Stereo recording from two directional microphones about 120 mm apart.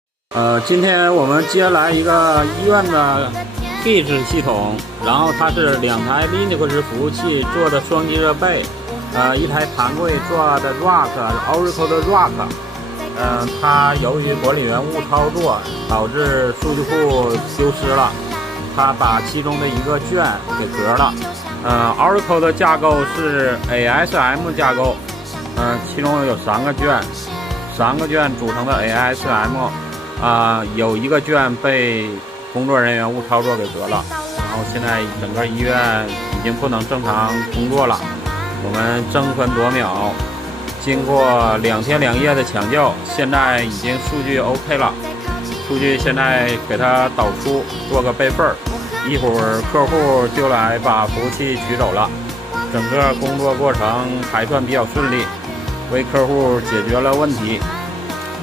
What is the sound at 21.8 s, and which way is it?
Speech, 10° right (ahead or behind).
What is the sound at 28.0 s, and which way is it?
Speech, 20° right (ahead or behind).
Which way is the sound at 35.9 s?
15° right (ahead or behind).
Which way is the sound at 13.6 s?
35° right (ahead or behind).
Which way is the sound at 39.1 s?
5° right (ahead or behind).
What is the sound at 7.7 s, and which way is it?
Speech, 35° right (ahead or behind).